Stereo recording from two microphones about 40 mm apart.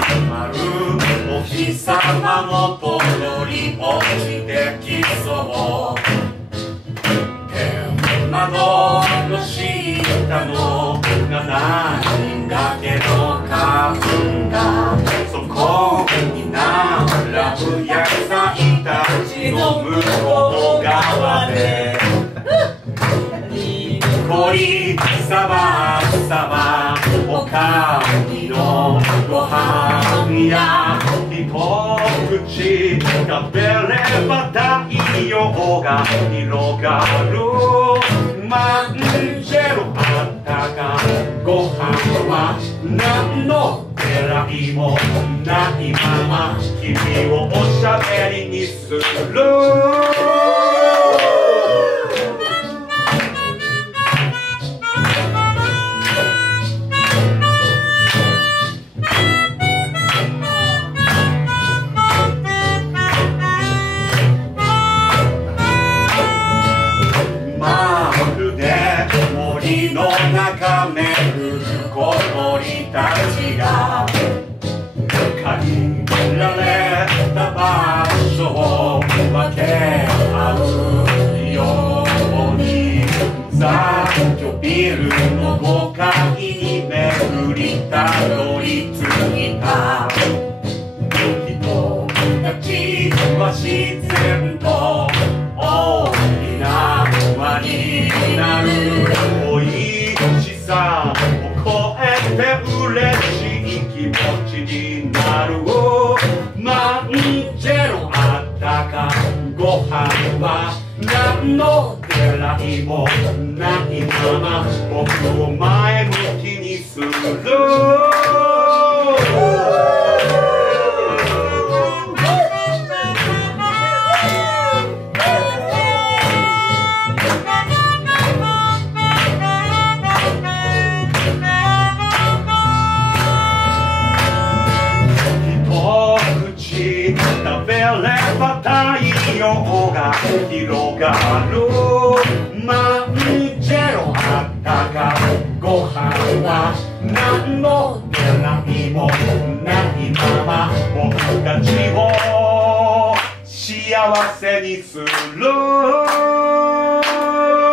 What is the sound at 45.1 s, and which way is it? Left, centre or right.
Music, centre.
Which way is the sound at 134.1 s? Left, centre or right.
Centre.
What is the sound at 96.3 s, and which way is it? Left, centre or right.
Music, centre.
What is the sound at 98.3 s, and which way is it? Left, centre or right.
Music, centre.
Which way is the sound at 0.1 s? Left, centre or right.
Centre.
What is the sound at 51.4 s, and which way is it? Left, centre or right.
Music, centre.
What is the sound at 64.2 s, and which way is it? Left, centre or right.
Music, centre.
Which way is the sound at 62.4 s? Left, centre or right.
Centre.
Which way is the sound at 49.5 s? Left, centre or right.
Centre.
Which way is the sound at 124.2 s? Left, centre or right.
Centre.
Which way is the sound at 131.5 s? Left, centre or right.
Centre.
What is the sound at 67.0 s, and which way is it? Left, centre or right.
Music, centre.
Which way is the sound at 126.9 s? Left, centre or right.
Centre.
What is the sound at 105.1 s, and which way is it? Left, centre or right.
Music, centre.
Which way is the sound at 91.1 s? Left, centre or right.
Centre.